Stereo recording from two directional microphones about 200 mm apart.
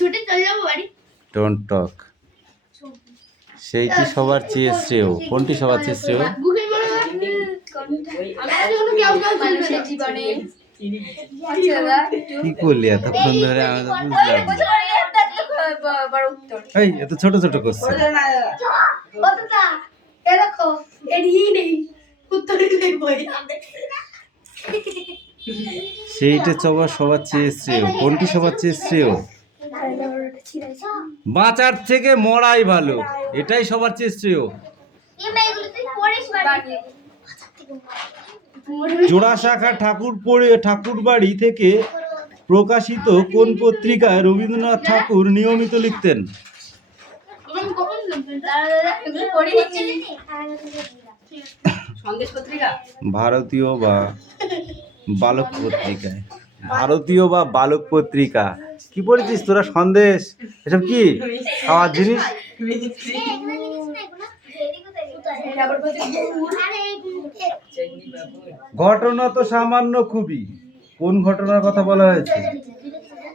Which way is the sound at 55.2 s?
40° right (ahead or behind).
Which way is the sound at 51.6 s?
40° right (ahead or behind).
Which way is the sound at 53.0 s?
40° right (ahead or behind).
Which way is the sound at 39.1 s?
40° right (ahead or behind).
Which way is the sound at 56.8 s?
25° right (ahead or behind).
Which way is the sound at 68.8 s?
10° right (ahead or behind).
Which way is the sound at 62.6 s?
15° left (ahead or behind).